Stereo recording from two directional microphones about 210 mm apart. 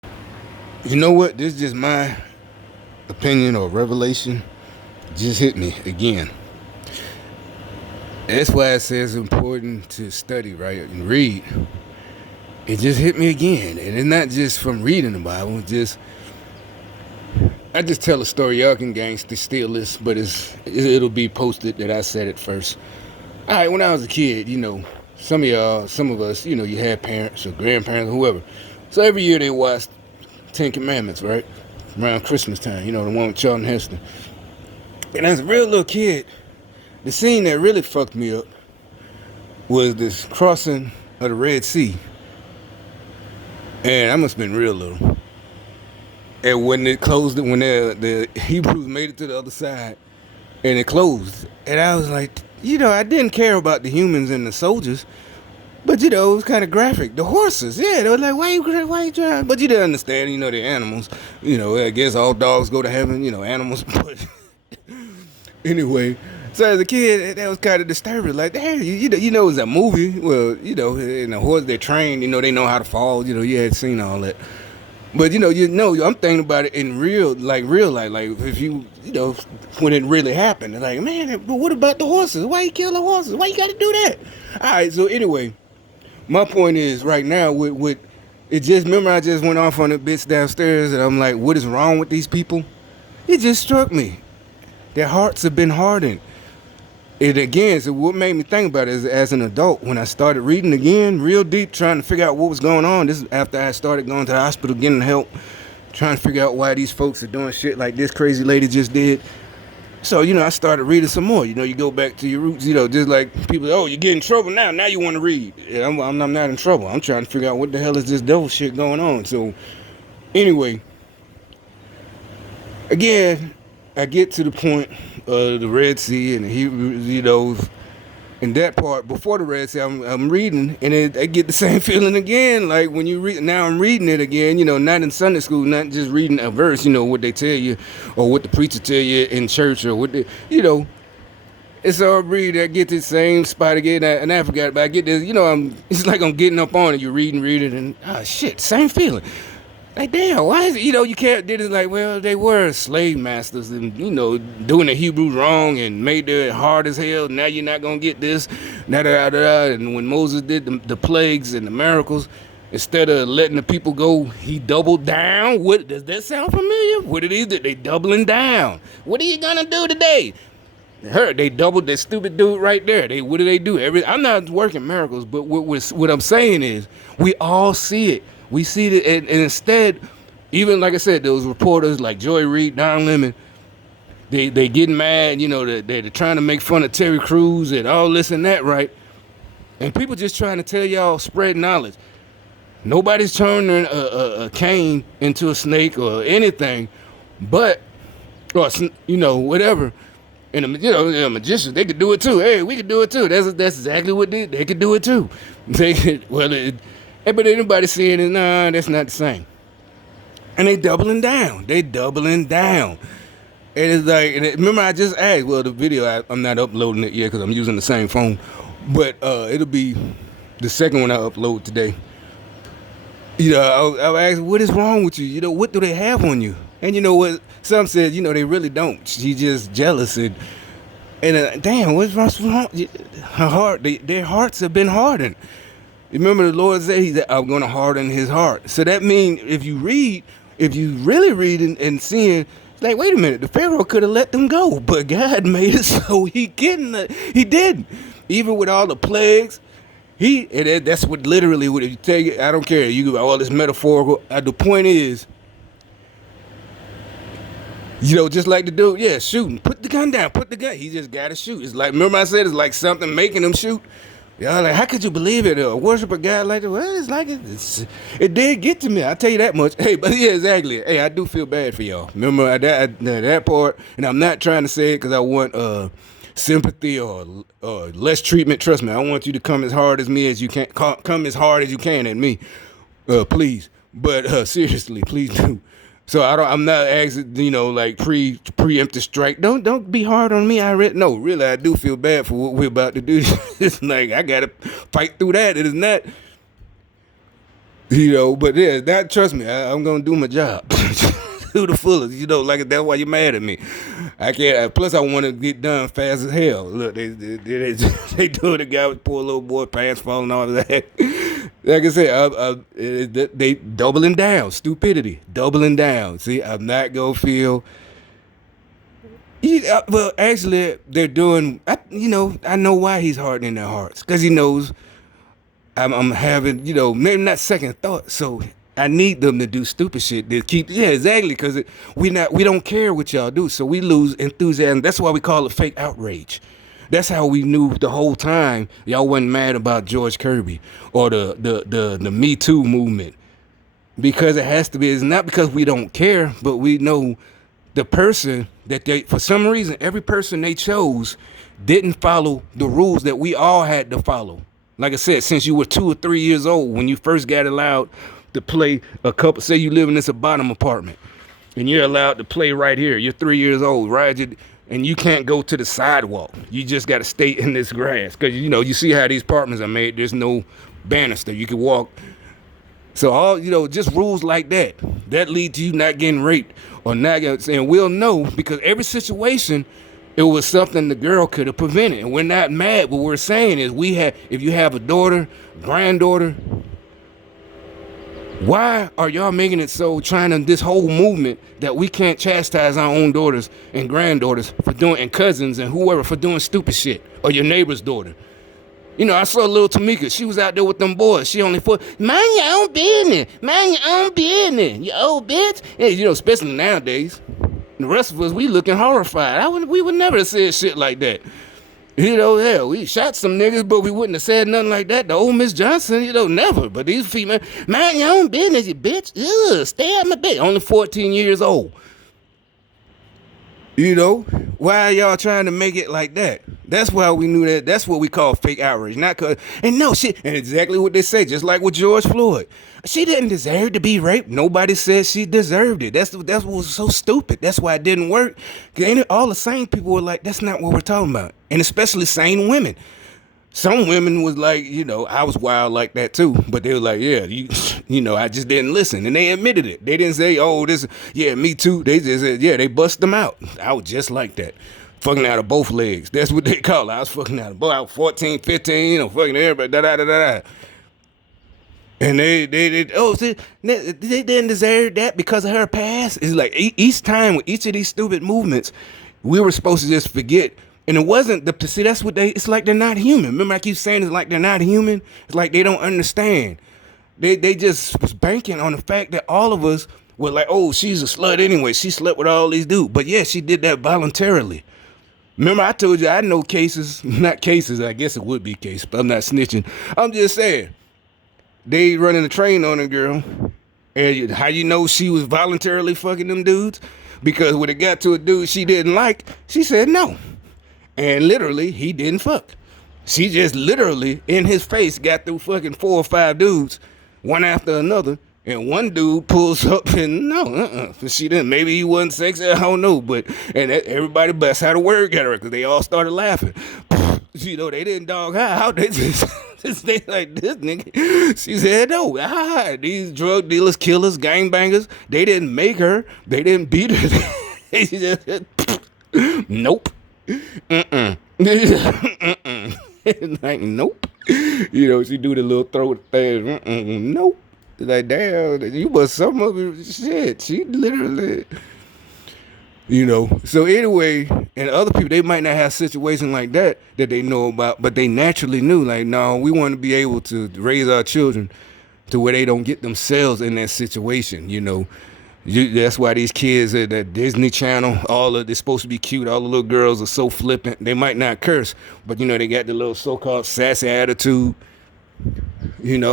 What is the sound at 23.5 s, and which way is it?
Quack, 30° right (ahead or behind).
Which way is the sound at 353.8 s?
30° right (ahead or behind).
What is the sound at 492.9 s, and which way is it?
Speech, 30° right (ahead or behind).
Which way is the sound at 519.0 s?
30° right (ahead or behind).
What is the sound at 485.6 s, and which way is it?
Speech, 25° right (ahead or behind).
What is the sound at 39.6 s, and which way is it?
A man's voice, 30° right (ahead or behind).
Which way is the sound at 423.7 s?
40° right (ahead or behind).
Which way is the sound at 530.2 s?
40° right (ahead or behind).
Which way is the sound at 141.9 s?
35° right (ahead or behind).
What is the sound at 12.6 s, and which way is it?
Speech, 30° right (ahead or behind).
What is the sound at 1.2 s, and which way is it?
Speech, 25° right (ahead or behind).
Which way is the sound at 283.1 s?
35° right (ahead or behind).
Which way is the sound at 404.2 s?
25° right (ahead or behind).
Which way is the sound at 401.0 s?
30° right (ahead or behind).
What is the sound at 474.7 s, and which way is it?
Speech, 35° right (ahead or behind).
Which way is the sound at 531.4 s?
25° right (ahead or behind).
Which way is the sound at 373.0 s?
35° right (ahead or behind).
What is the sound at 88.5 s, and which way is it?
Speech, 30° right (ahead or behind).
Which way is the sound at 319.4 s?
30° right (ahead or behind).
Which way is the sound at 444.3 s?
25° right (ahead or behind).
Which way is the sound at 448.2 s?
30° right (ahead or behind).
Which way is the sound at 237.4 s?
40° right (ahead or behind).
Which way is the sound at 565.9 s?
40° right (ahead or behind).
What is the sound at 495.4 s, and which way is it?
Speech, 30° right (ahead or behind).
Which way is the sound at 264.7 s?
25° right (ahead or behind).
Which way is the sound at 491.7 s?
30° right (ahead or behind).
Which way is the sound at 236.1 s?
40° right (ahead or behind).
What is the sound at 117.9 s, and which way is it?
Speech, 30° right (ahead or behind).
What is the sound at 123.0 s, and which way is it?
Speech, 30° right (ahead or behind).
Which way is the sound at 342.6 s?
40° right (ahead or behind).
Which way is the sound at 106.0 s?
30° right (ahead or behind).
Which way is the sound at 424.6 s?
30° right (ahead or behind).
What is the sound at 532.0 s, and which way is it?
Speech, 40° right (ahead or behind).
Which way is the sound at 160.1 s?
30° right (ahead or behind).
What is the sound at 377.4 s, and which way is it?
Speech, 30° right (ahead or behind).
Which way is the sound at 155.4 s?
45° right (ahead or behind).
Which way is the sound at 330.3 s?
35° right (ahead or behind).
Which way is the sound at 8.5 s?
35° right (ahead or behind).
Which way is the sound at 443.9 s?
35° right (ahead or behind).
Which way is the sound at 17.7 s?
35° right (ahead or behind).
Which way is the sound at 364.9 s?
20° right (ahead or behind).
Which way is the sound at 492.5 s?
40° right (ahead or behind).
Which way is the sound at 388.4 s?
25° right (ahead or behind).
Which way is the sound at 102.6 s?
40° right (ahead or behind).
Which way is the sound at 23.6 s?
35° right (ahead or behind).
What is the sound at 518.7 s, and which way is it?
Speech, 35° right (ahead or behind).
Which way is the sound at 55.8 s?
30° right (ahead or behind).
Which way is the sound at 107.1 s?
10° right (ahead or behind).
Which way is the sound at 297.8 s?
40° right (ahead or behind).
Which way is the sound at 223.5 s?
35° right (ahead or behind).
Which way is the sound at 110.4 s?
30° right (ahead or behind).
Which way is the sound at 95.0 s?
30° right (ahead or behind).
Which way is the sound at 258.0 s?
30° right (ahead or behind).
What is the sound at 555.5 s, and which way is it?
Speech, 30° right (ahead or behind).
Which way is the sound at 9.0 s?
60° right (ahead or behind).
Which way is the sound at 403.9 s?
40° right (ahead or behind).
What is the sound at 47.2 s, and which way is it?
Speech, 25° right (ahead or behind).